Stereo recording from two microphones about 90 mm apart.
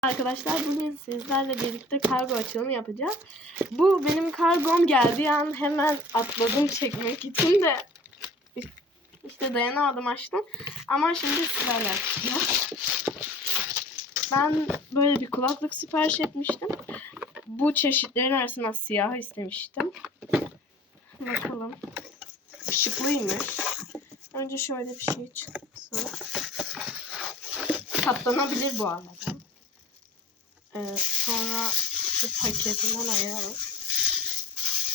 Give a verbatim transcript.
Arkadaşlar bugün sizlerle birlikte kargo açılımı yapacağız. Bu benim kargom geldiği an hemen atladım çekmek için de işte dayanamadım, açtım. Ama şimdi sizlerle açacağız. Ben böyle bir kulaklık sipariş etmiştim. Bu çeşitlerin arasında siyahı istemiştim. Bakalım. Işıklıymış. Önce şöyle bir şey çıktı. Katlanabilir bu arada. Ee, sonra şu paketinden ayıralım.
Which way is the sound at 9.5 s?
15° left (ahead or behind).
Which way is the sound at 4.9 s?
15° left (ahead or behind).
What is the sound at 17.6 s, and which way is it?
Speech, 20° left (ahead or behind).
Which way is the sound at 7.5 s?
30° left (ahead or behind).